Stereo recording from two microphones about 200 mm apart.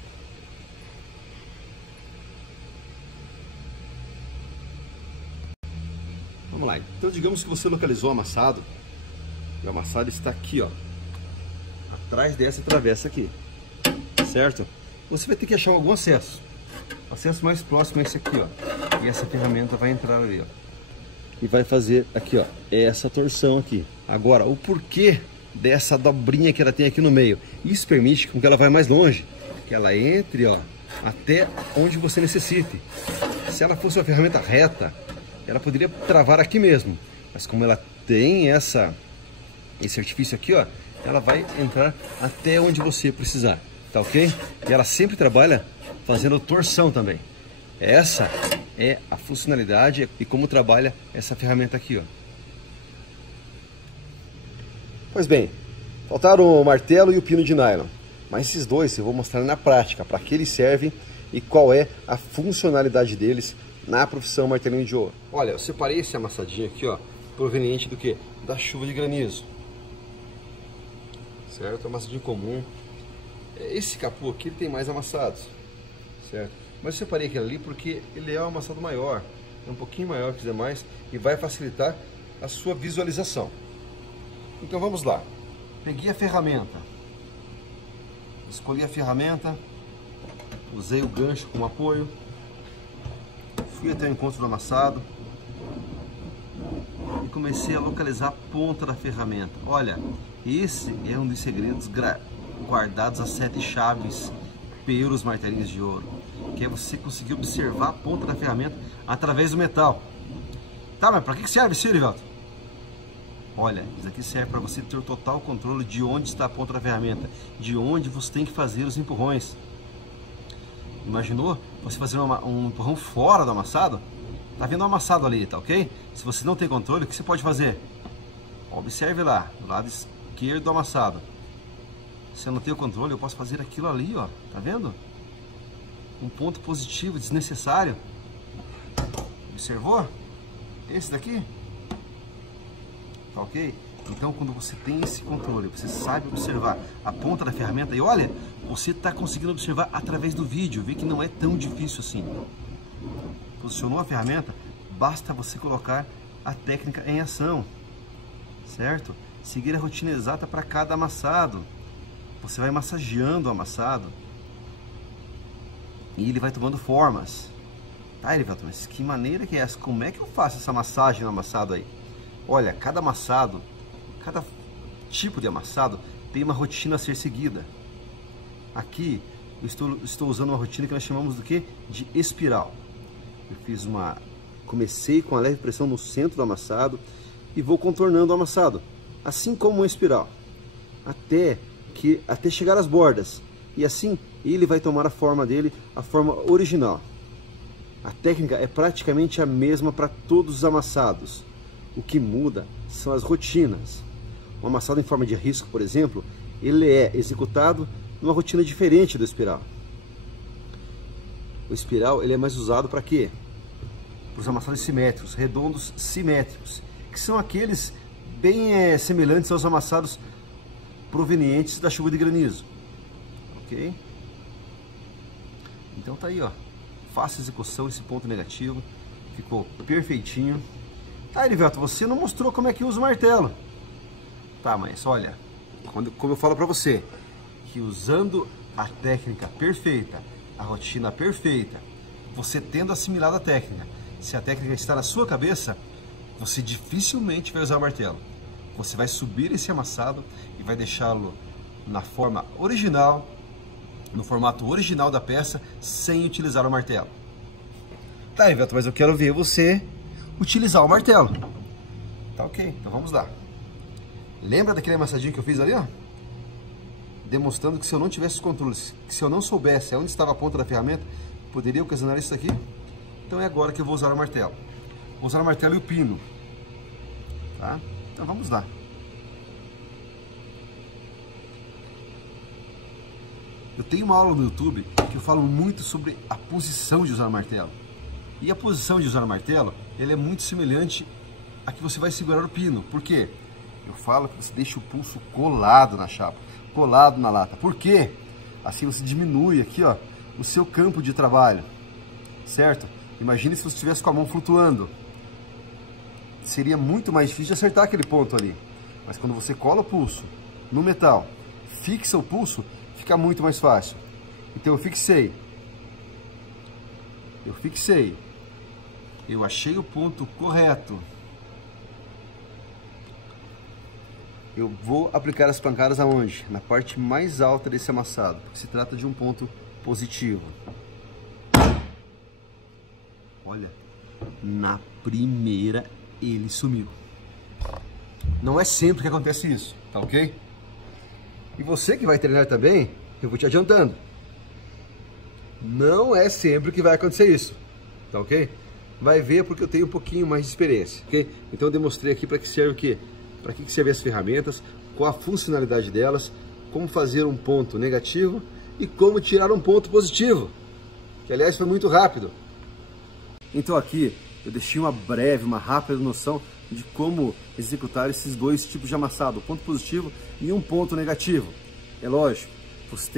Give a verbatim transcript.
Vamos lá, então digamos que você localizou o amassado, e o amassado está aqui, ó, atrás dessa travessa aqui, certo? Você vai ter que achar algum acesso, o acesso mais próximo é esse aqui, ó, e essa ferramenta vai entrar ali, ó, e vai fazer aqui, ó, essa torção aqui. Agora, o porquê dessa dobrinha que ela tem aqui no meio, isso permite que ela vá mais longe, que ela entre, ó, até onde você necessite. Se ela fosse uma ferramenta reta, ela poderia travar aqui mesmo, mas como ela tem essa, esse artifício aqui, ó, ela vai entrar até onde você precisar, tá ok? E ela sempre trabalha fazendo torção também. Essa é a funcionalidade e como trabalha essa ferramenta aqui, ó. Pois bem, faltaram o martelo e o pino de nylon, mas esses dois eu vou mostrar na prática para que eles servem e qual é a funcionalidade deles na profissão martelinho de ouro. Olha, eu separei esse amassadinho aqui, ó, proveniente do que? Da chuva de granizo, certo? Amassadinho comum. Esse capô aqui ele tem mais amassados, certo? Mas eu separei aquele ali porque ele é um amassado maior, é um pouquinho maior que os demais e vai facilitar a sua visualização. Então vamos lá. Peguei a ferramenta, escolhi a ferramenta, usei o gancho como apoio, fui até o encontro do amassado e comecei a localizar a ponta da ferramenta. Olha, esse é um dos segredos guardados a sete chaves pelos martelinhos de ouro, que é você conseguir observar a ponta da ferramenta através do metal. Tá, mas para que serve isso, Erivelto? Olha, isso aqui serve para você ter o total controle de onde está a ponta da ferramenta, de onde você tem que fazer os empurrões. Imaginou você fazer uma, um empurrão fora do amassado? Tá vendo o amassado ali, tá ok? Se você não tem controle, o que você pode fazer? Observe lá, do lado esquerdo do amassado. Se eu não tenho controle, eu posso fazer aquilo ali, ó. Tá vendo? Um ponto positivo, desnecessário. Observou? Esse daqui? Tá ok? Então, quando você tem esse controle, você sabe observar a ponta da ferramenta e olha, você está conseguindo observar através do vídeo, vê que não é tão difícil assim. Posicionou a ferramenta, basta você colocar a técnica em ação, certo? Seguir a rotina exata para cada amassado. Você vai massageando o amassado e ele vai tomando formas. Tá, Erivelto, mas que maneira que é essa? Como é que eu faço essa massagem no amassado aí? Olha, cada amassado, cada tipo de amassado tem uma rotina a ser seguida. Aqui eu estou, estou usando uma rotina que nós chamamos do que? De espiral. Eu fiz uma... Comecei com a leve pressão no centro do amassado e vou contornando o amassado, assim como uma espiral. até, que, até chegar às bordas. E assim ele vai tomar a forma dele, a forma original. A técnica é praticamente a mesma para todos os amassados. O que muda são as rotinas. Um amassado em forma de risco, por exemplo, ele é executado numa rotina diferente do espiral. O espiral ele é mais usado para quê? Para os amassados simétricos, redondos simétricos, que são aqueles bem é, semelhantes aos amassados provenientes da chuva de granizo. Ok? Então tá aí, ó. Fácil execução, esse ponto negativo. Ficou perfeitinho. Tá, Erivelto, você não mostrou como é que usa o martelo. Tá, mas olha, quando, como eu falo pra você, que usando a técnica perfeita, a rotina perfeita, você tendo assimilado a técnica, se a técnica está na sua cabeça, você dificilmente vai usar o martelo. Você vai subir esse amassado e vai deixá-lo na forma original, no formato original da peça, sem utilizar o martelo. Tá, Erivelto, mas eu quero ver você utilizar o martelo. Tá ok, então vamos lá. Lembra daquele amassadinho que eu fiz ali, ó? Demonstrando que se eu não tivesse os controles, que se eu não soubesse onde estava a ponta da ferramenta, poderia ocasionar isso aqui. Então é agora que eu vou usar o martelo. Vou usar o martelo e o pino. Tá? Então vamos lá. Eu tenho uma aula no YouTube que eu falo muito sobre a posição de usar o martelo. E a posição de usar o martelo, ele é muito semelhante a que você vai segurar o pino. Por quê? Eu falo que você deixa o pulso colado na chapa, colado na lata. Por quê? Assim você diminui aqui, ó, o seu campo de trabalho, certo? Imagine se você estivesse com a mão flutuando. Seria muito mais difícil de acertar aquele ponto ali. Mas quando você cola o pulso no metal, fixa o pulso, fica muito mais fácil. Então eu fixei. Eu fixei. Eu achei o ponto correto. Eu vou aplicar as pancadas aonde? Na parte mais alta desse amassado, porque se trata de um ponto positivo. Olha, na primeira ele sumiu. Não é sempre que acontece isso, tá ok? E você que vai treinar também, eu vou te adiantando. Não é sempre que vai acontecer isso, tá ok? Vai ver porque eu tenho um pouquinho mais de experiência, ok? Então eu demonstrei aqui para que serve o quê? Para que servem as ferramentas, qual a funcionalidade delas, como fazer um ponto negativo e como tirar um ponto positivo, que aliás foi muito rápido. Então aqui eu deixei uma breve, uma rápida noção de como executar esses dois tipos de amassado, um ponto positivo e um ponto negativo. É lógico, você tem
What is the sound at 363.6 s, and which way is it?
Speech, 15° left (ahead or behind).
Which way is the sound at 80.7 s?
5° left (ahead or behind).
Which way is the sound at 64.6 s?
15° right (ahead or behind).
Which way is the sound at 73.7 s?
5° left (ahead or behind).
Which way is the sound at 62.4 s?
20° left (ahead or behind).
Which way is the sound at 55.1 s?
25° left (ahead or behind).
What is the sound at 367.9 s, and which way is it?
Speech, 10° left (ahead or behind).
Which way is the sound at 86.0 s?
35° left (ahead or behind).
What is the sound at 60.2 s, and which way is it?
Speech, 15° right (ahead or behind).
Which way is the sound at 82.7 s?
Centre (ahead or behind).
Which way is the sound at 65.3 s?
5° left (ahead or behind).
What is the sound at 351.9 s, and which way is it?
Speech, 25° left (ahead or behind).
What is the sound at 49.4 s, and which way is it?
Speech, 50° left (ahead or behind).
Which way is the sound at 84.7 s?
Centre (ahead or behind).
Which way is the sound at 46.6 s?
55° left (ahead or behind).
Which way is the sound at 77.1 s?
5° left (ahead or behind).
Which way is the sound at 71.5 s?
5° left (ahead or behind).